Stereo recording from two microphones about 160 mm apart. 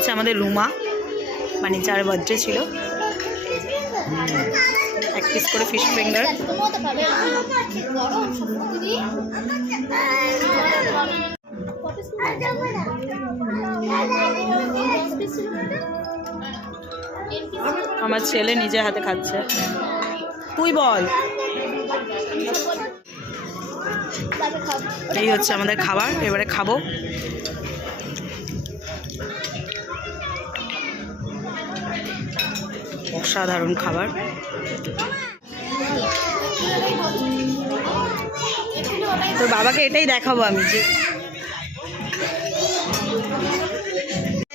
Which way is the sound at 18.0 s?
5° left (ahead or behind).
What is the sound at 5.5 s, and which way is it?
Speech, centre (ahead or behind).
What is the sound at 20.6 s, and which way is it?
Speech, 30° left (ahead or behind).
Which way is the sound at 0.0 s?
10° right (ahead or behind).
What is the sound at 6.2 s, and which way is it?
Speech, 20° right (ahead or behind).